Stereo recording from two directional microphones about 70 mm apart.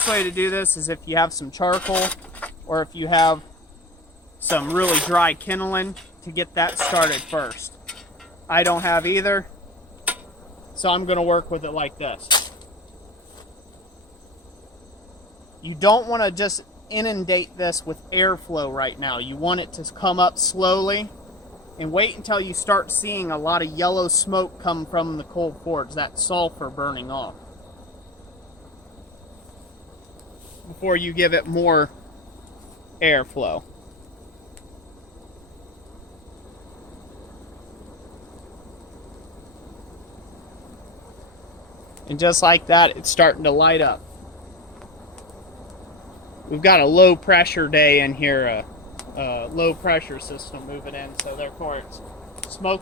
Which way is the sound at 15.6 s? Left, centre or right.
Left.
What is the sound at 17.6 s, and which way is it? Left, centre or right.
Speech, left.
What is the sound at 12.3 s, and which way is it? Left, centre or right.
Cricket, left.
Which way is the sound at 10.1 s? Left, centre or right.
Right.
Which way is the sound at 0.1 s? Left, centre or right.
Left.